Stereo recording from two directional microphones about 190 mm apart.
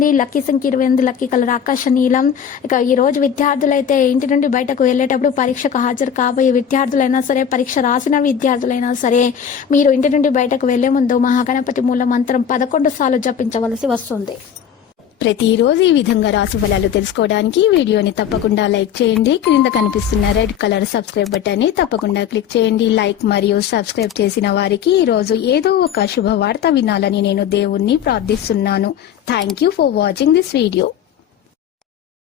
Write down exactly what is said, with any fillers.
Lucky సంఖ్య ఇరవై ఎనిమిది, లక్కీ కలర్ ఆకాశ నీలం. ఇక ఈ రోజు విద్యార్థులైతే ఇంటి నుండి బయటకు వెళ్లేటప్పుడు పరీక్షకు హాజరు కాబోయే విద్యార్థులైనా సరే, పరీక్ష రాసిన విద్యార్థులైనా సరే, మీరు ఇంటి నుండి బయటకు వెళ్లే ముందు మహాగణపతి మూల మంత్రం పదకొండు సార్లు జపించవలసి వస్తుంది. ప్రతిరోజు ఈ విధంగా రాశి ఫలాలు తెలుసుకోవడానికి వీడియోని తప్పకుండా లైక్ చేయండి. క్రింద కనిపిస్తున్న రెడ్ కలర్ సబ్స్క్రైబ్ బటన్ ని తప్పకుండా క్లిక్ చేయండి. లైక్ మరియు సబ్స్క్రైబ్ చేసిన వారికి ఈ రోజు ఏదో ఒక శుభవార్త వినాలని నేను దేవుణ్ణి ప్రార్థిస్తున్నాను. Thank you for watching this video.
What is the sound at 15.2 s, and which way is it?
A woman's voice, 70° left (ahead or behind).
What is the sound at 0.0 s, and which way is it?
A woman's voice, 45° left (ahead or behind).